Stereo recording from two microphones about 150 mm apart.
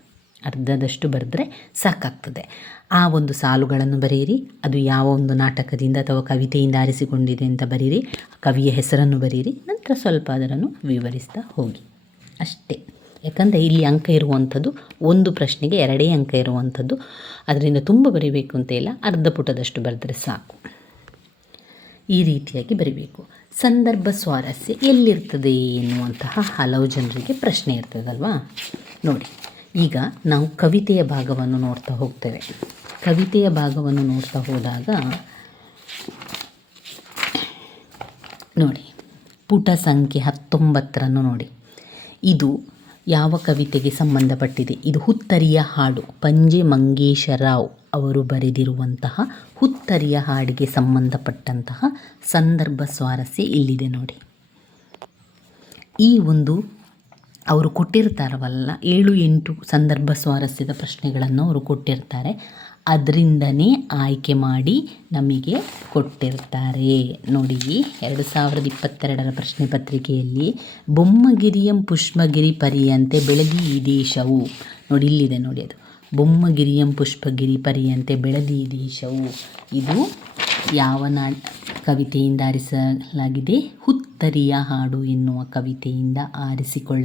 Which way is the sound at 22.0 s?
15° left (ahead or behind).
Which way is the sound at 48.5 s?
35° left (ahead or behind).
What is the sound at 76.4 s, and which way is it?
Speech, 25° left (ahead or behind).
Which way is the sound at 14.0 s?
5° left (ahead or behind).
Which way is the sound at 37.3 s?
20° left (ahead or behind).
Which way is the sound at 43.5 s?
25° left (ahead or behind).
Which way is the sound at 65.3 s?
25° left (ahead or behind).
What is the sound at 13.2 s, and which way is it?
A woman's voice, 30° left (ahead or behind).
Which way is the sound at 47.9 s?
20° left (ahead or behind).